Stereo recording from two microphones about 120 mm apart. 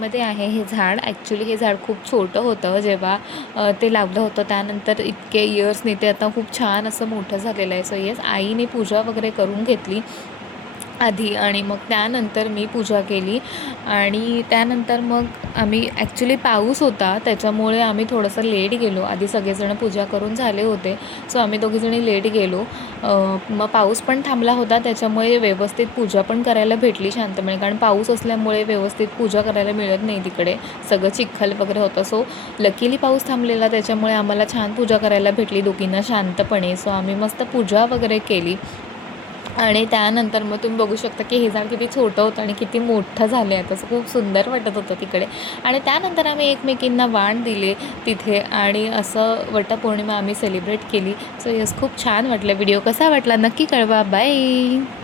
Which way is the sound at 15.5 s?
90° left.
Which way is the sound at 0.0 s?
80° left.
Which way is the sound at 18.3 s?
60° left (ahead or behind).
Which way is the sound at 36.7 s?
55° left (ahead or behind).